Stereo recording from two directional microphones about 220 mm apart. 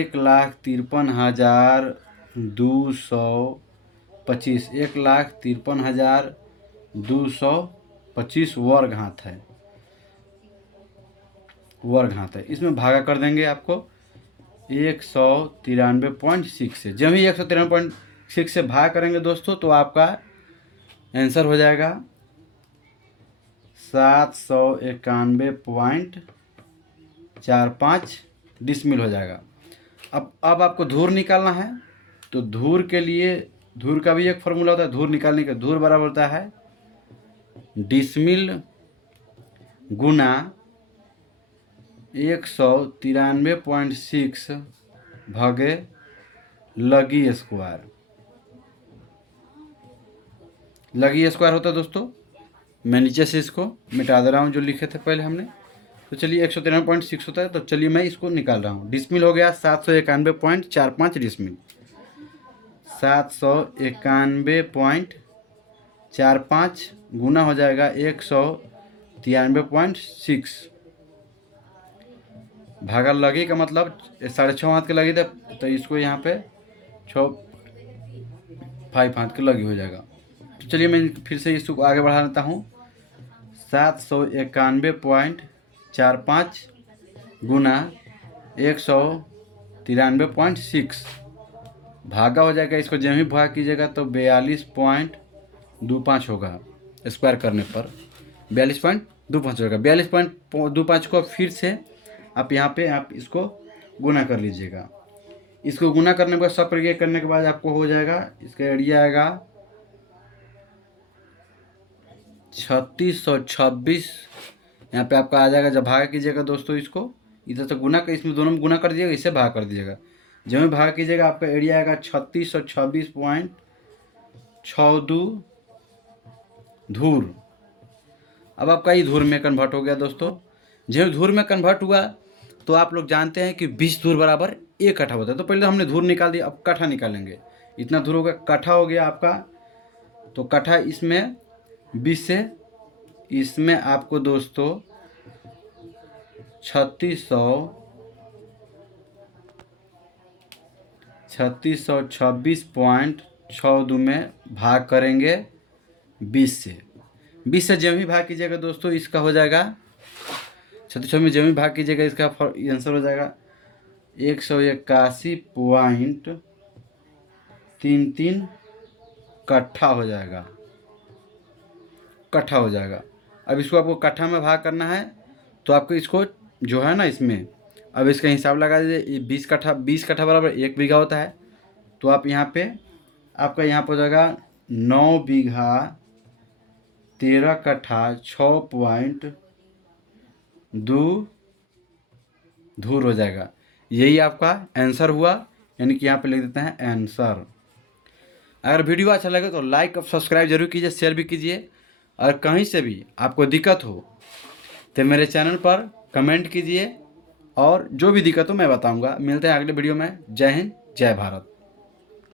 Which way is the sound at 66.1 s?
60° left (ahead or behind).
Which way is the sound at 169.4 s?
60° left (ahead or behind).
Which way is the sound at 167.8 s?
55° left (ahead or behind).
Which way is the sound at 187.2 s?
60° left (ahead or behind).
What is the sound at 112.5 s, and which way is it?
Speech, 55° left (ahead or behind).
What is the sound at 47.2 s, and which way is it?
Speech, 60° left (ahead or behind).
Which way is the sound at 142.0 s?
55° left (ahead or behind).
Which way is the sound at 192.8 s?
55° left (ahead or behind).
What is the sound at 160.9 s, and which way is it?
Speech, 45° left (ahead or behind).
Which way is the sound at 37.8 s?
55° left (ahead or behind).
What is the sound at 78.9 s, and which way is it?
A man's voice, 60° left (ahead or behind).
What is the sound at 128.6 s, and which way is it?
Speech, 55° left (ahead or behind).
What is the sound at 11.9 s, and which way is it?
Speech, 55° left (ahead or behind).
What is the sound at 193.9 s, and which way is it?
Speech, 45° left (ahead or behind).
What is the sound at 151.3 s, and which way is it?
Speech, 60° left (ahead or behind).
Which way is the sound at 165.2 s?
55° left (ahead or behind).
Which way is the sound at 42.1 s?
55° left (ahead or behind).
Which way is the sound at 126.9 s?
55° left (ahead or behind).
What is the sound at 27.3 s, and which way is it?
Speech, 55° left (ahead or behind).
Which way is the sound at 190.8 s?
60° left (ahead or behind).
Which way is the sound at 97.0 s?
45° left (ahead or behind).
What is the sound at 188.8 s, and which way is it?
Speech, 55° left (ahead or behind).